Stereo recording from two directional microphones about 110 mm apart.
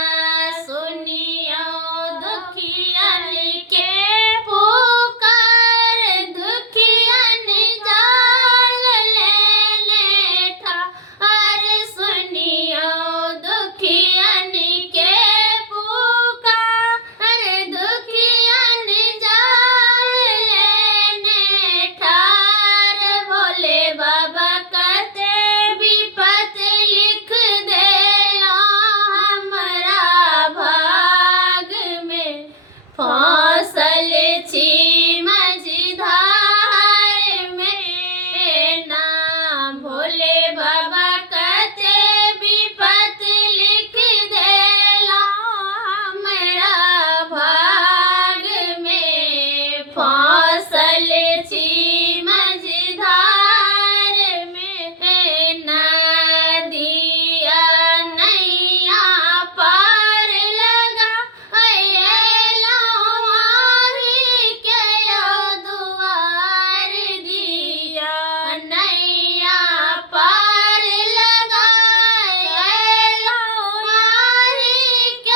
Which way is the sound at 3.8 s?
10° left (ahead or behind).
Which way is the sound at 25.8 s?
30° right (ahead or behind).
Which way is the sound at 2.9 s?
30° right (ahead or behind).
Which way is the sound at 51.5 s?
30° right (ahead or behind).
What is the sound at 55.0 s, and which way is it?
Child singing, 30° right (ahead or behind).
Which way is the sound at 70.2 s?
30° right (ahead or behind).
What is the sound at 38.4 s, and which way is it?
Child singing, 30° right (ahead or behind).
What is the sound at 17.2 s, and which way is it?
Child singing, 30° right (ahead or behind).